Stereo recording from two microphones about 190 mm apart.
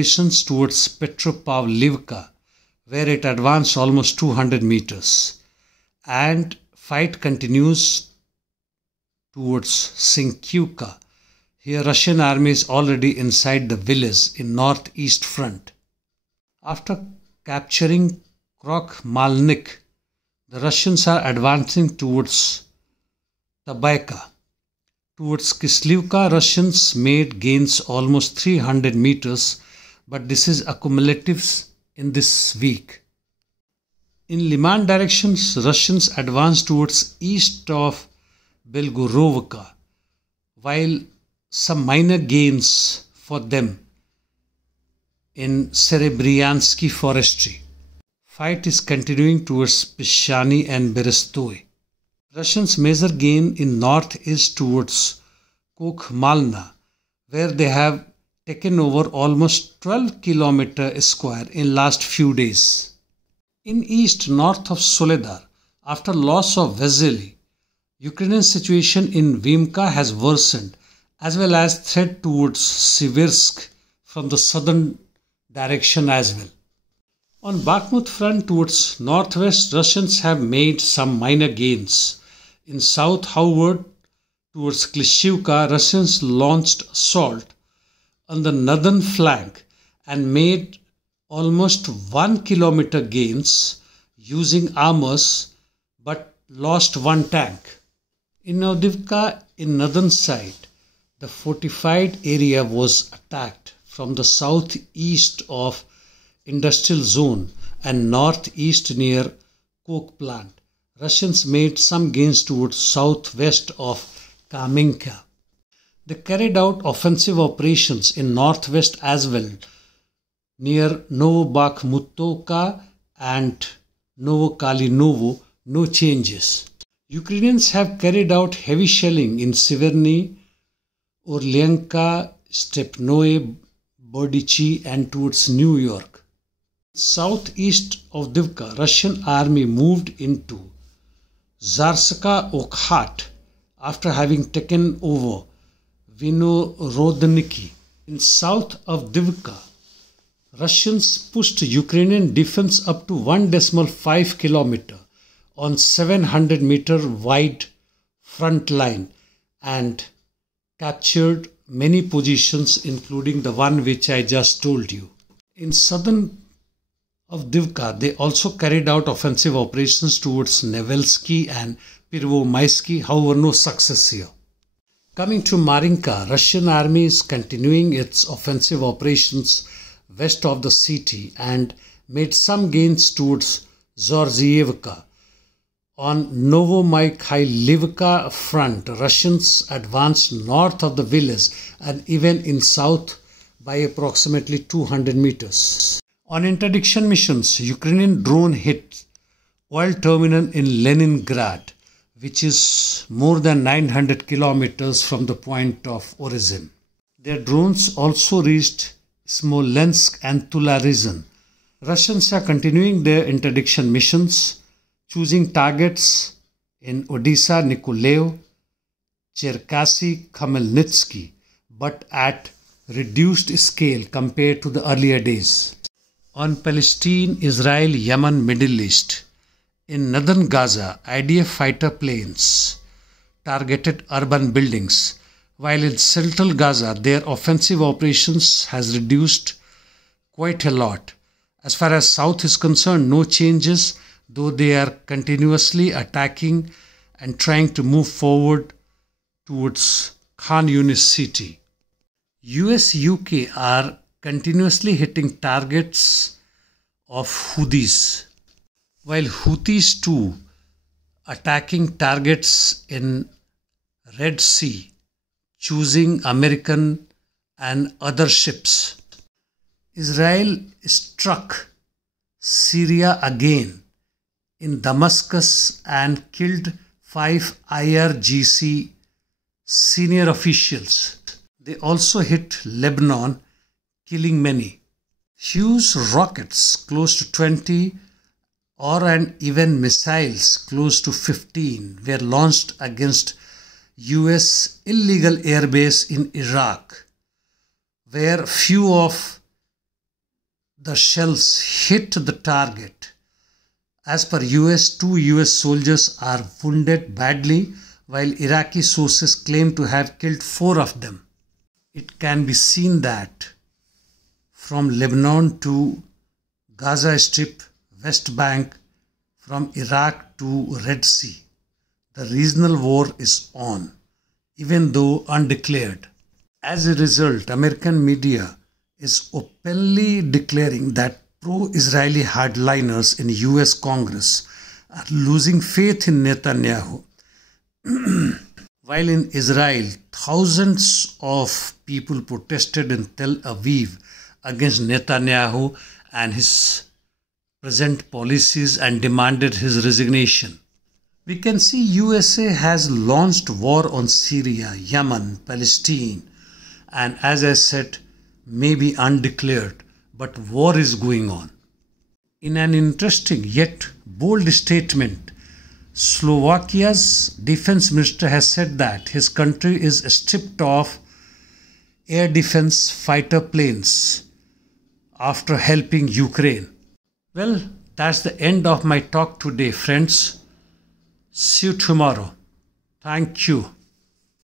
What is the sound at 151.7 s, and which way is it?
Speech, 5° left (ahead or behind).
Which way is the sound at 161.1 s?
10° left (ahead or behind).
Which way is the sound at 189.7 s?
10° left (ahead or behind).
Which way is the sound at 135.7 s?
10° left (ahead or behind).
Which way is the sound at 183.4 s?
55° left (ahead or behind).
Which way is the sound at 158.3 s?
10° left (ahead or behind).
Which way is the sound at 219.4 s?
5° left (ahead or behind).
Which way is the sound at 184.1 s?
10° left (ahead or behind).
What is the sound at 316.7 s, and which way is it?
Speech, 20° right (ahead or behind).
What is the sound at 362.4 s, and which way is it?
Speech, 10° right (ahead or behind).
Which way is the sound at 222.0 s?
5° left (ahead or behind).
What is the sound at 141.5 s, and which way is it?
Speech, centre (ahead or behind).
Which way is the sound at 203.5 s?
10° left (ahead or behind).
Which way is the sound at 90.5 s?
Centre (ahead or behind).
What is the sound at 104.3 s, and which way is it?
Speech, 5° left (ahead or behind).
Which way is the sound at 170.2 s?
10° left (ahead or behind).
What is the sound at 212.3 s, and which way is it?
Speech, 10° left (ahead or behind).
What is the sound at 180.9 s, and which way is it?
Speech, 15° left (ahead or behind).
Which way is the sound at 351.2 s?
20° right (ahead or behind).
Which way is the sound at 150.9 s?
45° left (ahead or behind).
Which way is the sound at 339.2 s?
15° right (ahead or behind).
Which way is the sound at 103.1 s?
5° left (ahead or behind).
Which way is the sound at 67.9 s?
Centre (ahead or behind).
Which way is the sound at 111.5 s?
5° left (ahead or behind).